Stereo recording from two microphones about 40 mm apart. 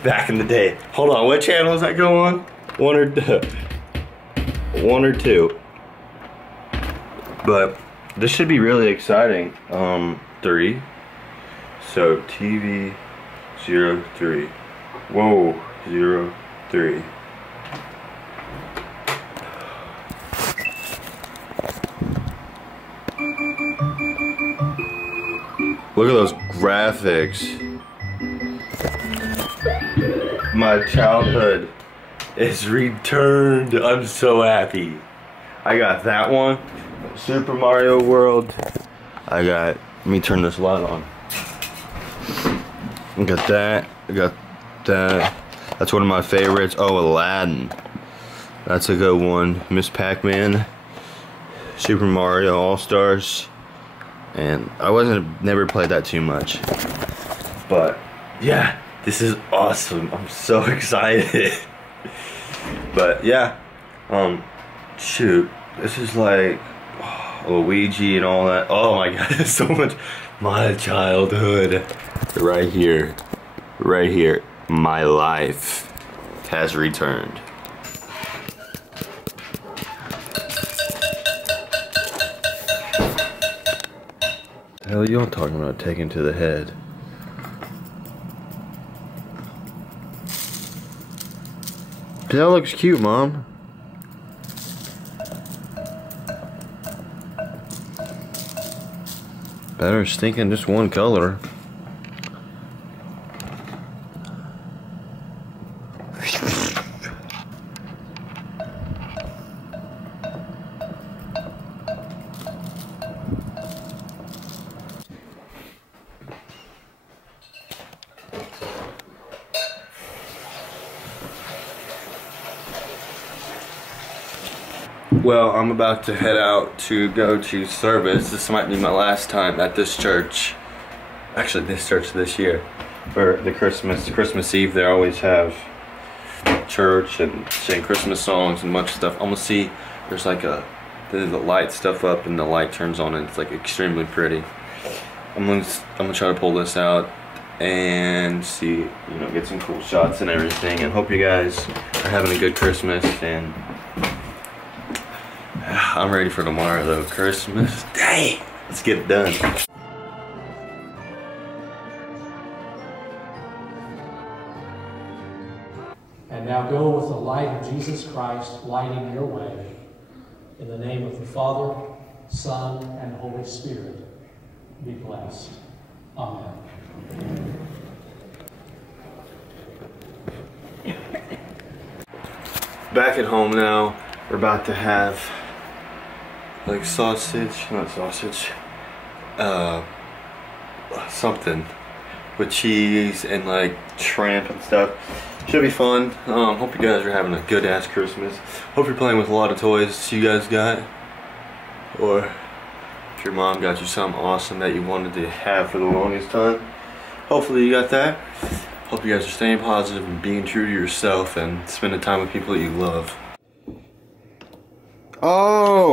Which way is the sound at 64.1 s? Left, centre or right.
Centre.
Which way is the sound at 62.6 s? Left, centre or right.
Centre.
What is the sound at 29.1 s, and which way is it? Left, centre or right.
Music, left.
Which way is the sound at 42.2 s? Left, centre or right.
Centre.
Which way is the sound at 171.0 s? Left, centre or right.
Centre.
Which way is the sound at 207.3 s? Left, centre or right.
Centre.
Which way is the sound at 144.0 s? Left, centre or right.
Centre.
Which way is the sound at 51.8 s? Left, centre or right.
Centre.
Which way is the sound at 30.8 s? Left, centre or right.
Left.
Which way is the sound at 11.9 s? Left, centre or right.
Centre.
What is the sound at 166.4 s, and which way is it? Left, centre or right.
A man's voice, centre.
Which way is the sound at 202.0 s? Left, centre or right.
Centre.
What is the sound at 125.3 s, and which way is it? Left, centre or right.
Speech, centre.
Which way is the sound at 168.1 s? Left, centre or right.
Centre.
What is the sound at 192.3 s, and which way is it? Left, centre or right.
Speech, centre.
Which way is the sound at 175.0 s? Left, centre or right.
Centre.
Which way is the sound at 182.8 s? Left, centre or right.
Centre.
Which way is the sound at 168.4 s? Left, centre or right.
Centre.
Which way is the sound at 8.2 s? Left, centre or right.
Left.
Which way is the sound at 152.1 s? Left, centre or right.
Centre.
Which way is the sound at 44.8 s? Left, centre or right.
Centre.